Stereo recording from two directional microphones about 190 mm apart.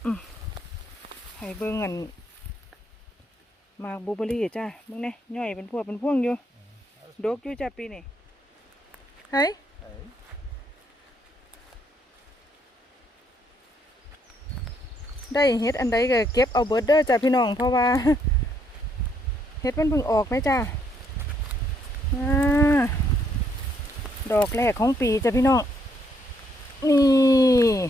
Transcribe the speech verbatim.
อืมให้เบิ่งกันมากบลูเบอร์รี่จ้าเบิ่งเนี่ยย่อยเป็นพวกเป็นพวงอยู่ดกอยู่จ้าปีนี่เฮ้ยได้เฮ็ดอันใดก็เก็บเอาเบิร์ดเด้อจ้าพี่น้องเพราะว่าเฮ็ดมันเพิ่งออกไหมจ้าดอกแรกของปีจ้าพี่น้องนี่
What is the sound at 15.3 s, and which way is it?
Speech, 20° left (ahead or behind).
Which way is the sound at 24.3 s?
10° left (ahead or behind).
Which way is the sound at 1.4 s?
5° left (ahead or behind).